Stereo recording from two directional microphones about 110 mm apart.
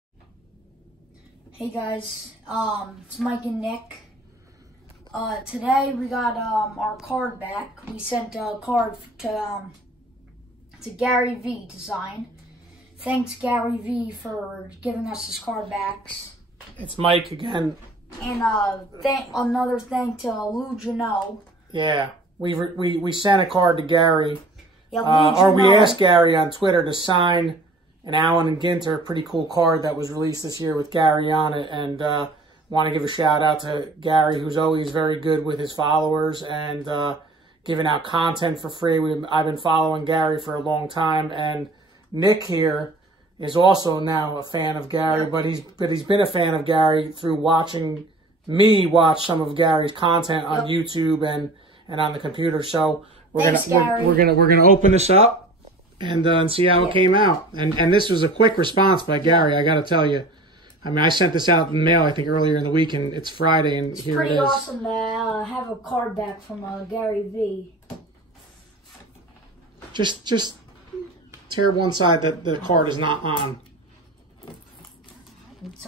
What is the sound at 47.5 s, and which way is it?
Speech, 45° right (ahead or behind).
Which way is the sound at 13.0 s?
10° right (ahead or behind).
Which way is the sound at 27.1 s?
45° right (ahead or behind).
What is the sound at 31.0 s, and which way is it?
Speech, 45° right (ahead or behind).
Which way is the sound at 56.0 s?
45° right (ahead or behind).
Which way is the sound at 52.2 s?
50° right (ahead or behind).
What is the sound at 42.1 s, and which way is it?
Speech, 35° right (ahead or behind).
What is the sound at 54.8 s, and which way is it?
Speech, 75° right (ahead or behind).